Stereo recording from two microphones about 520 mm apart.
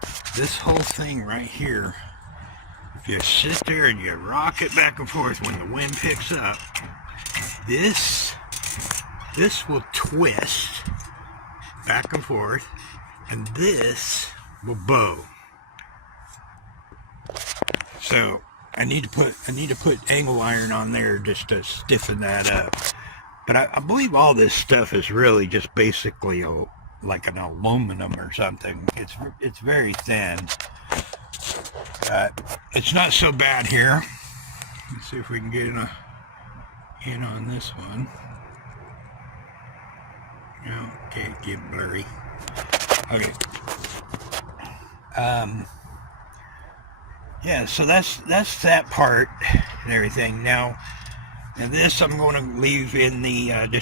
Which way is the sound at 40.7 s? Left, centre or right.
Right.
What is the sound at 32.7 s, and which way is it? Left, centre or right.
Speech, right.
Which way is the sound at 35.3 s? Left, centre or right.
Right.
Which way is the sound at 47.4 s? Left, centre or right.
Right.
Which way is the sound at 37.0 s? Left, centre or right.
Right.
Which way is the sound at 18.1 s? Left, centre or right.
Right.